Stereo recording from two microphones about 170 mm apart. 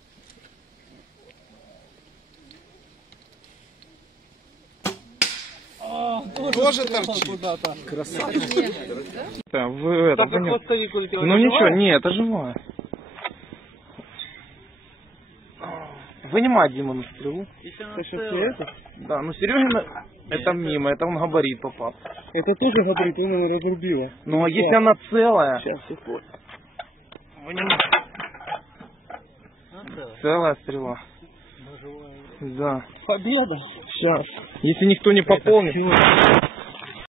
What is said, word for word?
Тоже торчит. Красавчик. Да, вы это, вы не... Ну ничего, не, это живая. Вынимай Дима на стрелу. Да, ну Сережина это мимо, это он габарит попал. Это тоже габарит, он его разрубила. Ну а если она целая? Сейчас, секунду. Вынимай. Целая стрела. Да. Победа. Сейчас. Если никто не пополнит.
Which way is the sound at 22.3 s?
55° left (ahead or behind).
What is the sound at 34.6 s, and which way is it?
Speech, 20° left (ahead or behind).